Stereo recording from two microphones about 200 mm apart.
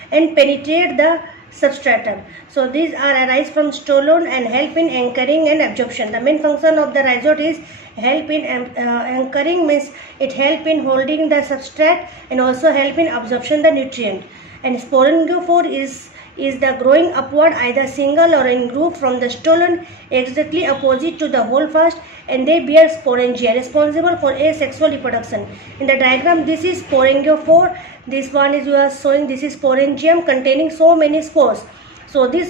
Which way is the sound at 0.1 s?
60° right (ahead or behind).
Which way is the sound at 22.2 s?
55° right (ahead or behind).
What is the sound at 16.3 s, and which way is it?
A woman's voice, 60° right (ahead or behind).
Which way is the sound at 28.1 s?
60° right (ahead or behind).